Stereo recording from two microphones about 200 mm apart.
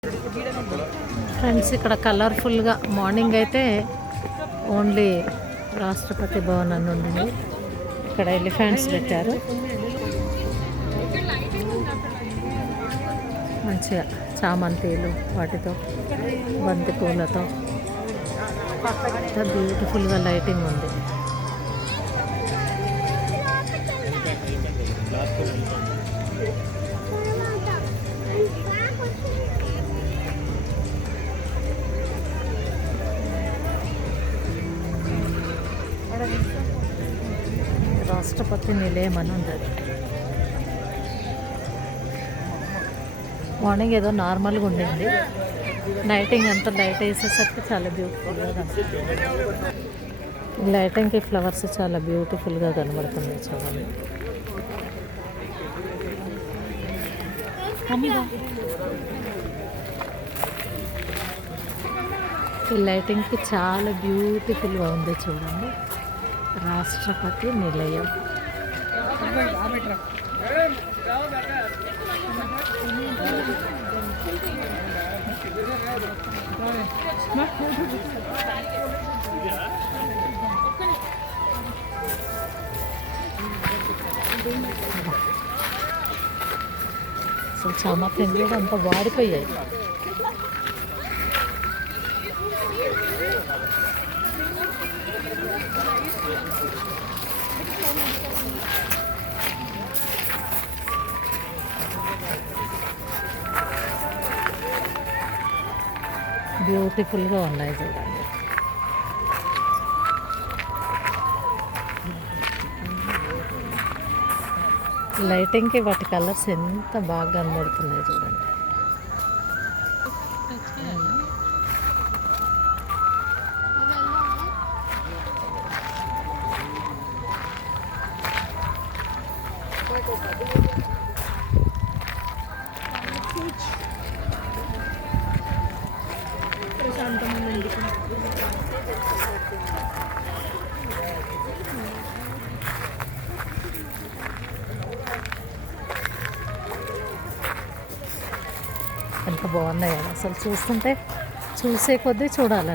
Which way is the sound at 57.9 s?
30° right (ahead or behind).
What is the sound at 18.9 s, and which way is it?
Speech, 5° left (ahead or behind).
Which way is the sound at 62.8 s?
5° left (ahead or behind).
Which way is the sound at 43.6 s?
10° right (ahead or behind).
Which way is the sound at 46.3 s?
Centre (ahead or behind).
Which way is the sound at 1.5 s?
5° left (ahead or behind).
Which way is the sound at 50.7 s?
10° left (ahead or behind).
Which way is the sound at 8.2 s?
Centre (ahead or behind).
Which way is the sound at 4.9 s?
5° left (ahead or behind).